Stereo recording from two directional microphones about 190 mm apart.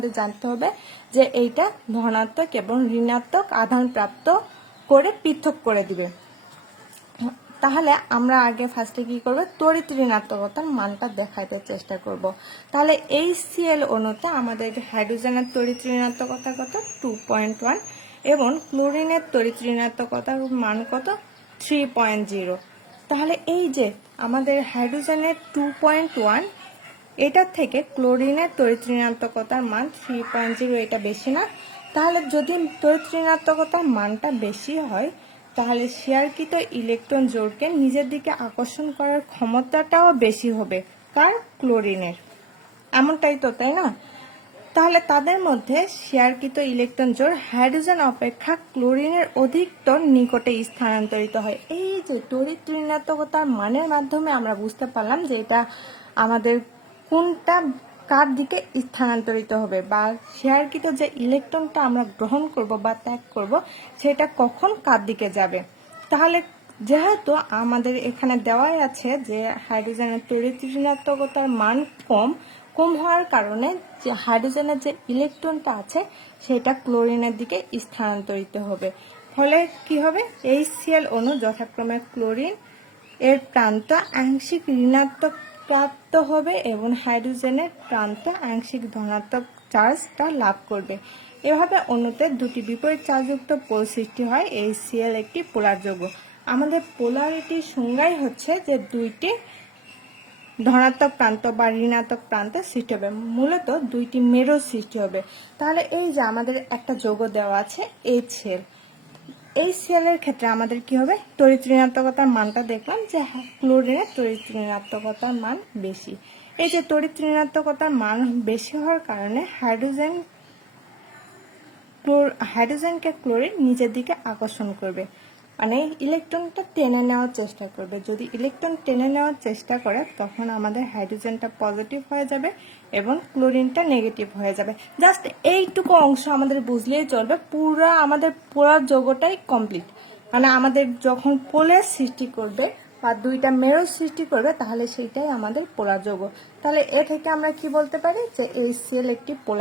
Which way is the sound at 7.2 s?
25° right (ahead or behind).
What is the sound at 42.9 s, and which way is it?
A woman's voice, 35° right (ahead or behind).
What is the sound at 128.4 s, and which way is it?
A woman's voice, 35° right (ahead or behind).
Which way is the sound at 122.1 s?
40° right (ahead or behind).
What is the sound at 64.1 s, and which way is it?
A woman's voice, 35° right (ahead or behind).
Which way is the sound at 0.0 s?
25° right (ahead or behind).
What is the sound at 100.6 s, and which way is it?
A woman's voice, 40° right (ahead or behind).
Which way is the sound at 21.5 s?
40° right (ahead or behind).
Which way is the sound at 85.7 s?
35° right (ahead or behind).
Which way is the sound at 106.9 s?
30° right (ahead or behind).